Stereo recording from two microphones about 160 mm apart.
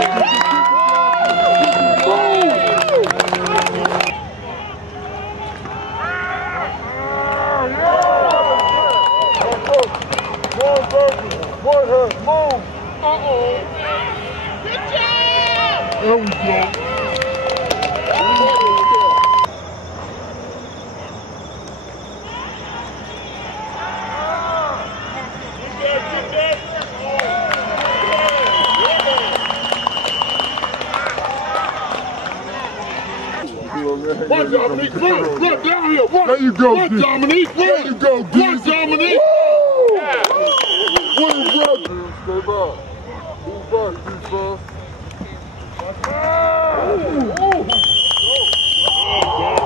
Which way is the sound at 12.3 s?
20° left (ahead or behind).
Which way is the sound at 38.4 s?
45° left (ahead or behind).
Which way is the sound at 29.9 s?
35° left (ahead or behind).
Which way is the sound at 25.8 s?
40° left (ahead or behind).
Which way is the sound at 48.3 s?
30° left (ahead or behind).